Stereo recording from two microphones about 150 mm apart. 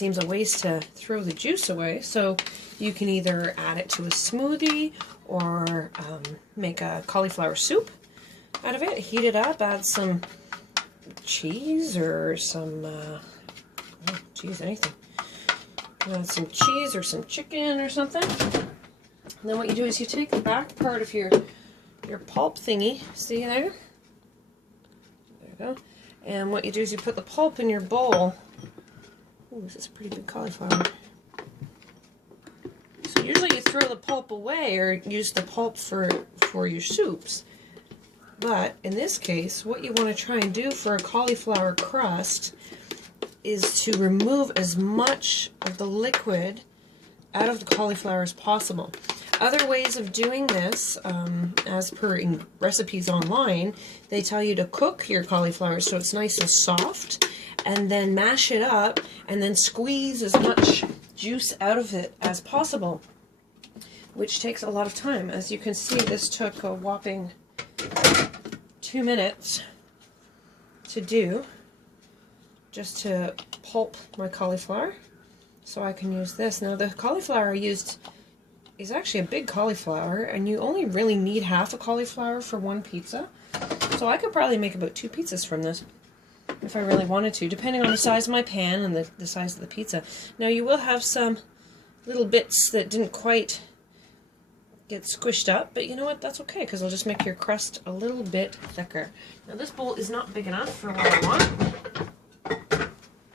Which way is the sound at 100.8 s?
10° left (ahead or behind).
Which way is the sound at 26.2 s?
50° right (ahead or behind).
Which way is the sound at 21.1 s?
35° right (ahead or behind).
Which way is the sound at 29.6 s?
45° right (ahead or behind).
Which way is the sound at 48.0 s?
35° right (ahead or behind).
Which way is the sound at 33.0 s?
30° right (ahead or behind).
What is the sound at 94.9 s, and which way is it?
Speech, 40° right (ahead or behind).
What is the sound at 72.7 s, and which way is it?
Speech, 50° right (ahead or behind).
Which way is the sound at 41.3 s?
45° right (ahead or behind).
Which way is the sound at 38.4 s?
45° right (ahead or behind).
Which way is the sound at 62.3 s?
45° right (ahead or behind).